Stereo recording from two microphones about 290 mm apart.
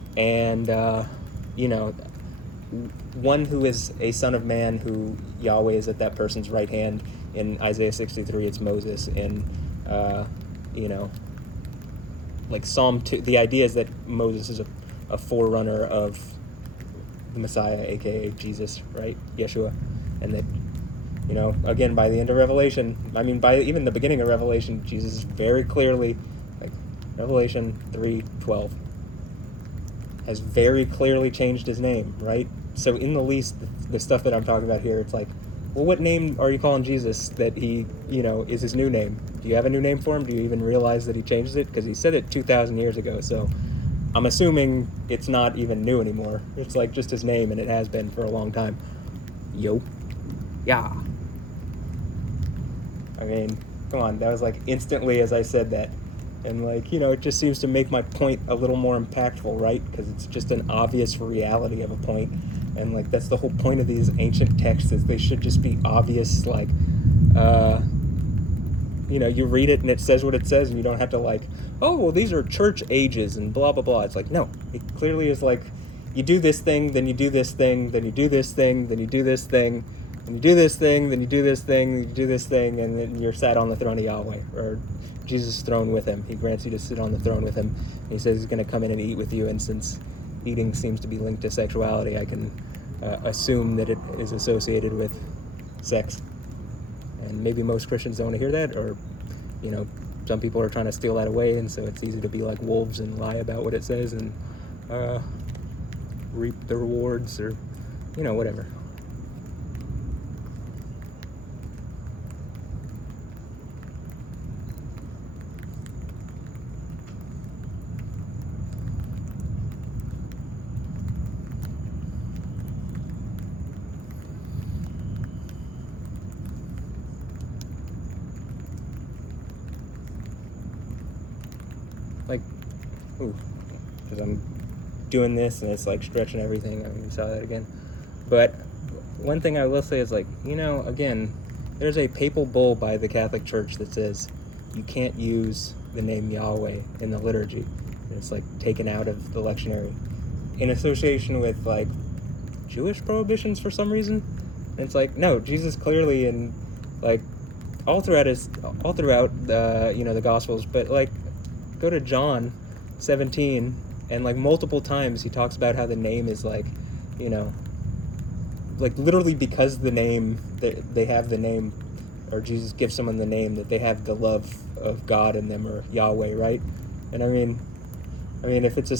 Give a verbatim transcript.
and uh, you know, one who is a son of man, who Yahweh is at that person's right hand. In Isaiah sixty-three, it's Moses. And uh, you know, like Psalm two, the idea is that Moses is a, a forerunner of the Messiah, aka Jesus, right? Yeshua. And that, you know, again, by the end of Revelation, I mean, by even the beginning of Revelation, Jesus is very clearly, like, Revelation three twelve, has very clearly changed his name, right? So in the least, the, the stuff that I'm talking about here, it's like, well, what name are you calling Jesus that he, you know, is his new name? Do you have a new name for him? Do you even realize that he changed it? Because he said it two thousand years ago, so I'm assuming it's not even new anymore. It's like just his name, and it has been for a long time. Yo. Yeah. I mean, come on, that was like instantly as I said that. And like, you know, it just seems to make my point a little more impactful, right? Because it's just an obvious reality of a point. And like, that's the whole point of these ancient texts, is they should just be obvious. Like, uh, you know, you read it and it says what it says, and you don't have to like, oh, well, these are church ages and blah, blah, blah. It's like, no, it clearly is like, you do this thing, then you do this thing, then you do this thing, then you do this thing, then you do this thing, then you do this thing, then you do this thing, and then you're sat on the throne of Yahweh, or Jesus' throne with him. He grants you to sit on the throne with him. And he says he's going to come in and eat with you, and since eating seems to be linked to sexuality, I can uh, assume that it is associated with sex. And maybe most Christians don't want to hear that, or, you know, some people are trying to steal that away, and so it's easy to be like wolves and lie about what it says and uh, reap the rewards, or, you know, whatever. Like, ooh, because I'm doing this and it's like stretching everything. I mean, you saw that again. But one thing I will say is, like, you know, again, there's a papal bull by the Catholic Church that says you can't use the name Yahweh in the liturgy. And it's like taken out of the lectionary in association with like Jewish prohibitions for some reason. And it's like, no, Jesus clearly, and like all throughout his, all throughout the, you know, the Gospels, but like, go to John seventeen, and like multiple times he talks about how the name is like, you know, like literally because the name, they, they have the name, or Jesus gives someone the name, that they have the love of God in them, or Yahweh, right? And I mean, I mean, if it's a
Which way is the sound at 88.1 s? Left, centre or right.
Left.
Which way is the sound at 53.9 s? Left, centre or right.
Centre.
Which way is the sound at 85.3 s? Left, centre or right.
Left.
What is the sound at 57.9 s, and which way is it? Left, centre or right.
Speech, left.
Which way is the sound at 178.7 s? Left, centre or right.
Left.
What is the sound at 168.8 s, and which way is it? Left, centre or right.
Speech, left.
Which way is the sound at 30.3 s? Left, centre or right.
Left.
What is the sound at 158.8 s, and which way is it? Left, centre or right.
Speech, left.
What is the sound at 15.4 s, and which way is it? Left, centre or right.
Speech, left.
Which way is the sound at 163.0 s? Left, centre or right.
Left.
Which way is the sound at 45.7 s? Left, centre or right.
Left.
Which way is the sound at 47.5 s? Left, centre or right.
Centre.